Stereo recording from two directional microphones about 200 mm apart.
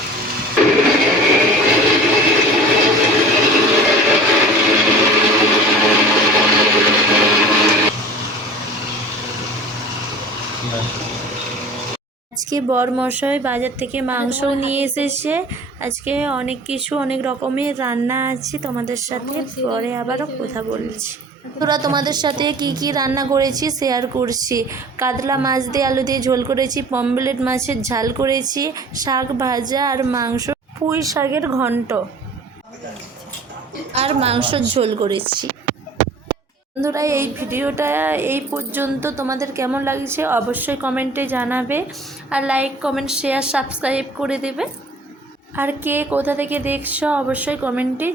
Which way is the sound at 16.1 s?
10° right (ahead or behind).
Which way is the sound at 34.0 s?
30° right (ahead or behind).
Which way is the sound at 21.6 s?
20° right (ahead or behind).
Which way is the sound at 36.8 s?
15° right (ahead or behind).